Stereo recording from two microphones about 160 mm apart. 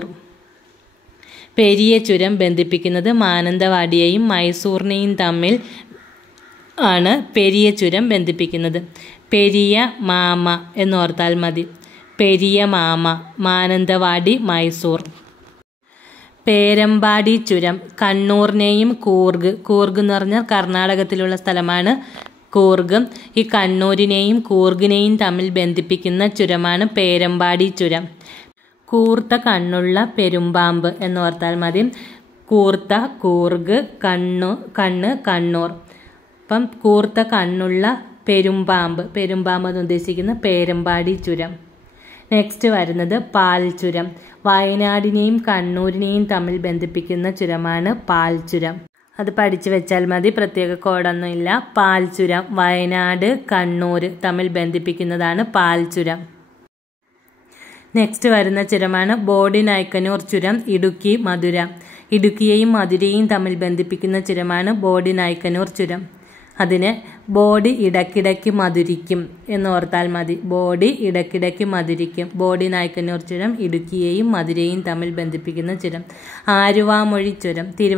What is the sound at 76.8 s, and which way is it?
A woman's voice, 10° left (ahead or behind).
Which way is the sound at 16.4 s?
10° left (ahead or behind).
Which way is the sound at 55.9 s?
15° left (ahead or behind).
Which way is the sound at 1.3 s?
5° left (ahead or behind).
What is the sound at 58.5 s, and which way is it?
A woman's voice, 15° left (ahead or behind).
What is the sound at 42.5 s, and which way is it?
A woman's voice, 15° left (ahead or behind).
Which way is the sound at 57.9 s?
15° left (ahead or behind).